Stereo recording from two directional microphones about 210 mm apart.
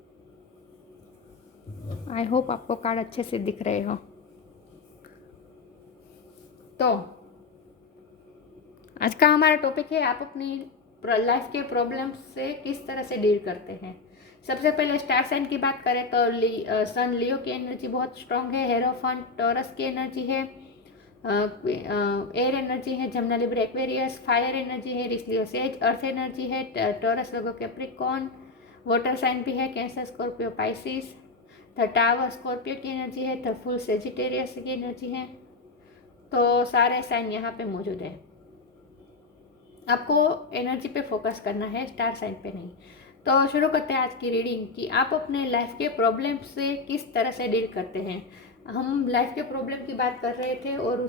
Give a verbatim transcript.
I hope आपको card अच्छे से दिख रहे हो। तो आज का हमारा टॉपिक है, आप अपनी लाइफ के प्रॉब्लम्स से किस तरह से डील करते हैं। सबसे पहले स्टार साइन की बात करें तो ली, आ, सन लियो की एनर्जी बहुत स्ट्रांग है, हेरोफंट टॉरस की एनर्जी है, एयर एनर्जी है, Jamuna Libra Aquarius, fire energy है, रिश्लियो सेज, अर्थ एनर्जी है, टॉरस लोगो कैप्रिकॉर्न, वाटर साइन भी है, cancer Scorpio Pisces, the tower Scorpio की एनर्जी है, द फुल सेजिटेरियस की एनर्जी है। तो सारे साइन यहाँ पे मौजूद है। आपको एनर्जी पे फोकस करना है, स्टार साइन पे नहीं। तो शुरू करते हैं आज की रीडिंग कि आप अपने लाइफ के प्रॉब्लम से किस तरह से डील करते हैं। हम लाइफ के प्रॉब्लम की बात कर रहे थे और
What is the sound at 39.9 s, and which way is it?
A woman's voice, 50° left (ahead or behind).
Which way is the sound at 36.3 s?
55° left (ahead or behind).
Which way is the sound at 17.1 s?
55° left (ahead or behind).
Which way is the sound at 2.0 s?
30° left (ahead or behind).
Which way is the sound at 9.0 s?
45° left (ahead or behind).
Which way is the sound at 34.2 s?
55° left (ahead or behind).